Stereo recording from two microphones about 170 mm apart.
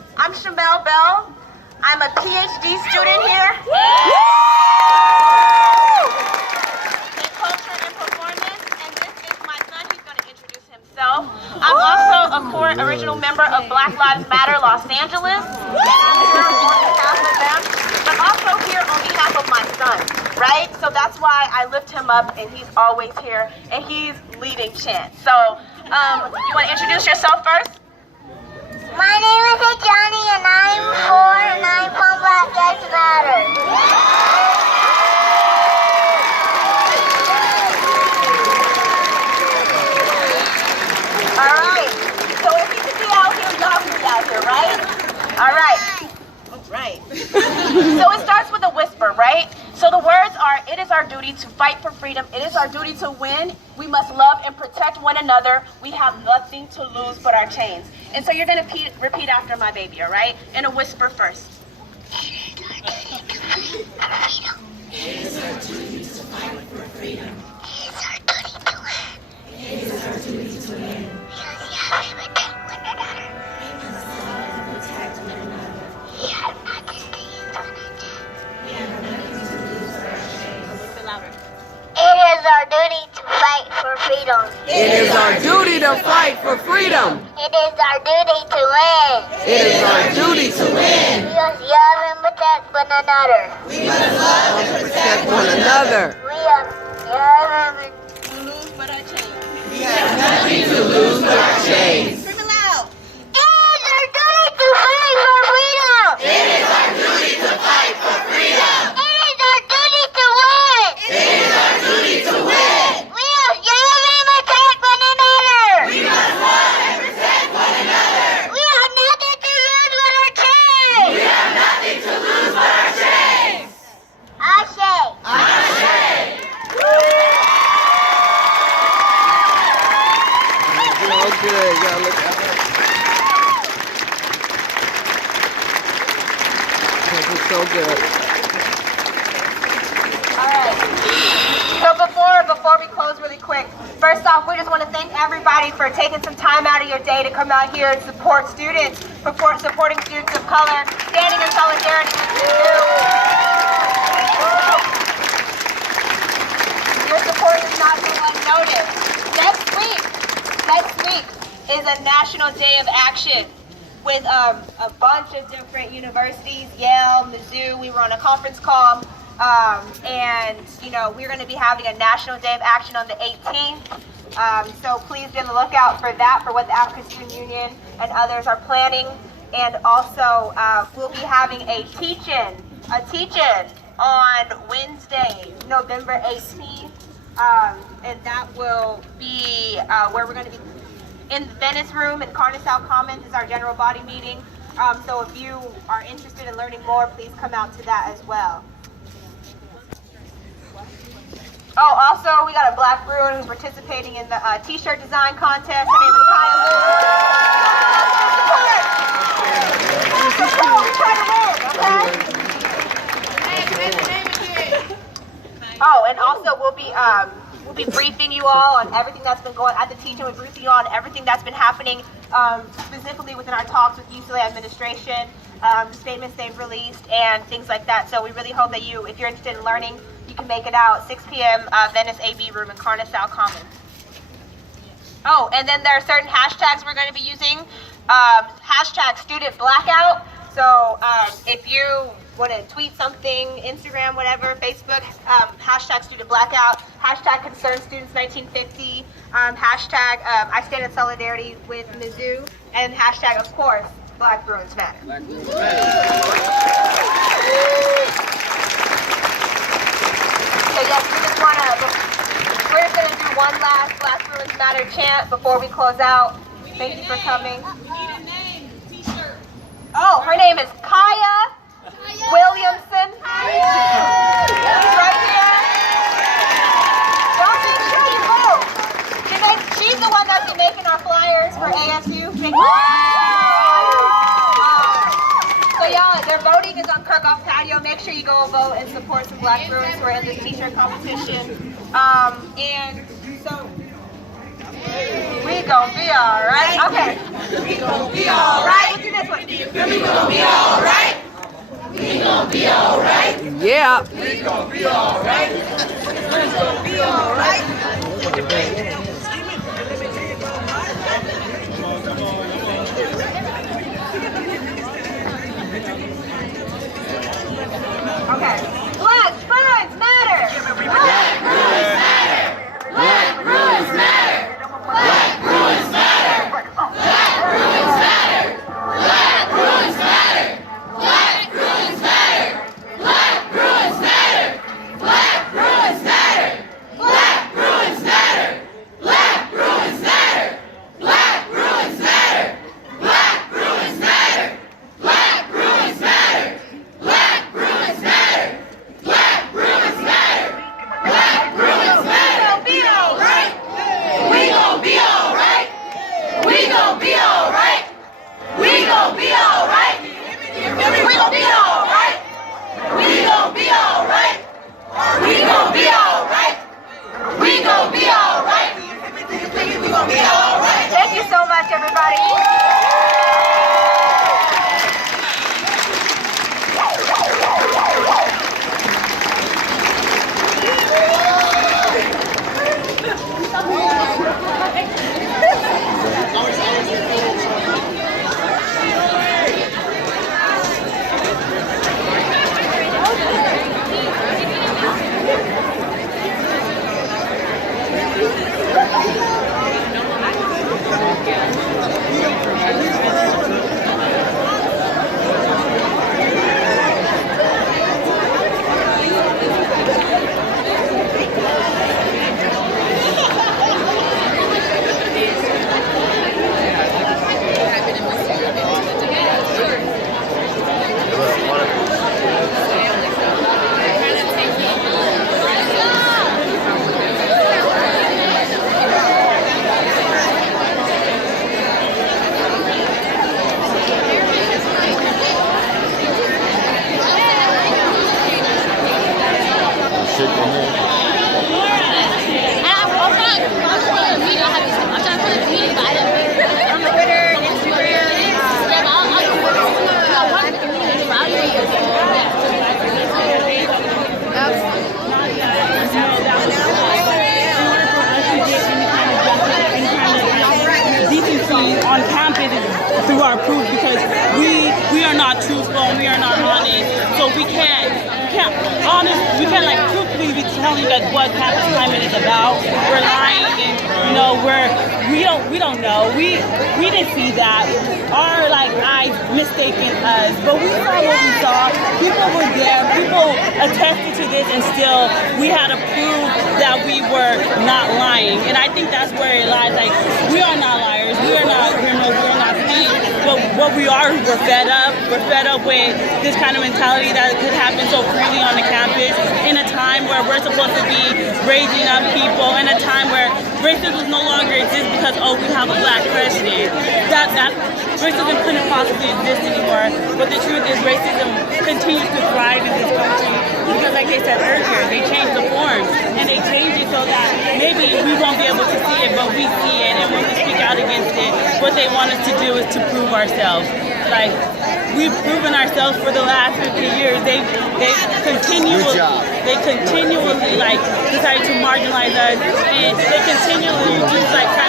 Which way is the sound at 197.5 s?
Centre (ahead or behind).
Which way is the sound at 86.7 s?
5° right (ahead or behind).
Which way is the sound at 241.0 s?
30° right (ahead or behind).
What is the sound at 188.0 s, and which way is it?
Speech, 10° right (ahead or behind).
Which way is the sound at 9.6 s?
30° right (ahead or behind).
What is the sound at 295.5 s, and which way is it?
Speech, 5° left (ahead or behind).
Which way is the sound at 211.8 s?
10° left (ahead or behind).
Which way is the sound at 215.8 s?
10° left (ahead or behind).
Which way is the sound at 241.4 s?
60° right (ahead or behind).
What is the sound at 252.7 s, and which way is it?
A woman's voice, 50° left (ahead or behind).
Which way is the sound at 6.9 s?
30° right (ahead or behind).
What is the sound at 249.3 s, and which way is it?
A woman's voice, 5° right (ahead or behind).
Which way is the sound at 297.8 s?
20° right (ahead or behind).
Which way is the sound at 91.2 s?
5° right (ahead or behind).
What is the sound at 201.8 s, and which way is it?
A man's voice, 10° left (ahead or behind).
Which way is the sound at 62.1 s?
50° right (ahead or behind).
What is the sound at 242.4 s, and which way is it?
A woman's voice, 35° right (ahead or behind).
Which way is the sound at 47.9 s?
Centre (ahead or behind).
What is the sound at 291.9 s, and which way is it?
Speech, 5° left (ahead or behind).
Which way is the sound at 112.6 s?
Centre (ahead or behind).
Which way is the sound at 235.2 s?
5° right (ahead or behind).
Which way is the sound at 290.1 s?
55° left (ahead or behind).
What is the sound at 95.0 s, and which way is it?
Speech, centre (ahead or behind).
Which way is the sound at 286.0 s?
40° left (ahead or behind).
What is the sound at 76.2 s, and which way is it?
Music, 5° right (ahead or behind).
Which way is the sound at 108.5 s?
5° right (ahead or behind).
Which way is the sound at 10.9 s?
Centre (ahead or behind).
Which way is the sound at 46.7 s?
Centre (ahead or behind).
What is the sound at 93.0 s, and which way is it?
Speech, 5° right (ahead or behind).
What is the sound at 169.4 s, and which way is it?
A woman's voice, 10° right (ahead or behind).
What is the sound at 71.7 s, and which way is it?
Music, centre (ahead or behind).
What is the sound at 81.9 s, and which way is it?
Child singing, centre (ahead or behind).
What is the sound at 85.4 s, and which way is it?
Crowd, 10° right (ahead or behind).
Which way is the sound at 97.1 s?
10° right (ahead or behind).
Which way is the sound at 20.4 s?
Centre (ahead or behind).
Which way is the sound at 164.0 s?
35° right (ahead or behind).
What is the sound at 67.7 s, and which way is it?
Whispering, centre (ahead or behind).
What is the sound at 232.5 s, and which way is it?
A woman's voice, 5° right (ahead or behind).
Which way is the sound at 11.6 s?
5° right (ahead or behind).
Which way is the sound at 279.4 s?
20° left (ahead or behind).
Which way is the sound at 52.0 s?
5° right (ahead or behind).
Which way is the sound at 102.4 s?
30° right (ahead or behind).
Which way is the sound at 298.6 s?
5° left (ahead or behind).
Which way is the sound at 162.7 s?
30° right (ahead or behind).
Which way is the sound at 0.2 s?
20° right (ahead or behind).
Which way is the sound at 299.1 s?
15° left (ahead or behind).